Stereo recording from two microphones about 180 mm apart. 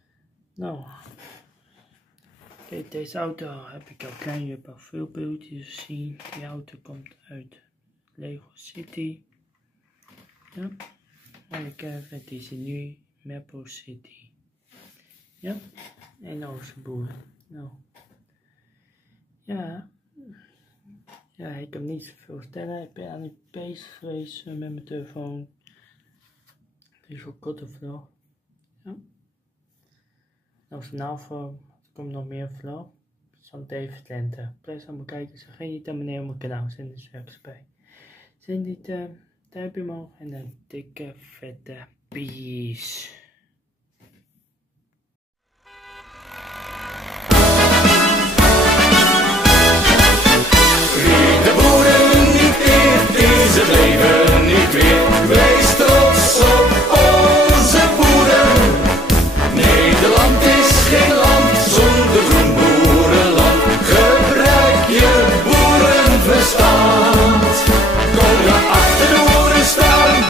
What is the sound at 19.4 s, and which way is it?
Speech, 15° left (ahead or behind).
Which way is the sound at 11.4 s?
10° right (ahead or behind).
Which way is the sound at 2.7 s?
5° right (ahead or behind).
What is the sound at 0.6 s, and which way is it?
Speech, centre (ahead or behind).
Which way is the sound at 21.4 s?
15° left (ahead or behind).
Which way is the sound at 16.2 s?
10° right (ahead or behind).